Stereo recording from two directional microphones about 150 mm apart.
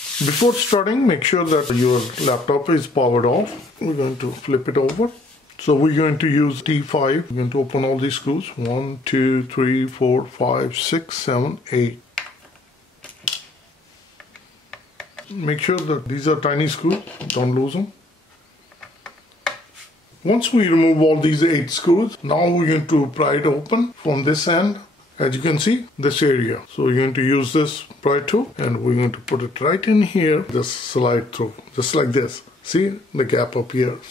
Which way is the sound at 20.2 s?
40° left (ahead or behind).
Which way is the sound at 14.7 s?
5° left (ahead or behind).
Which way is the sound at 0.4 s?
45° left (ahead or behind).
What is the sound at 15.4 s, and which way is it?
Speech, 40° left (ahead or behind).